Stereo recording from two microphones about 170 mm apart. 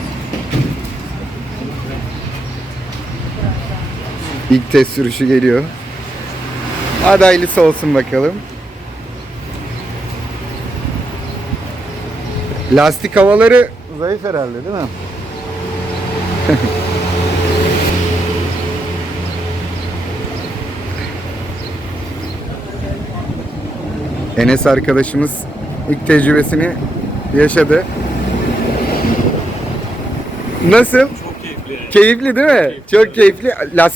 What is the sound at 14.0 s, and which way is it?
Speech, 20° right (ahead or behind).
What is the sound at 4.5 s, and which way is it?
Speech, centre (ahead or behind).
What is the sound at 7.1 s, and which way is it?
Speech, 5° left (ahead or behind).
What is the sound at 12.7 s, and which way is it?
Speech, centre (ahead or behind).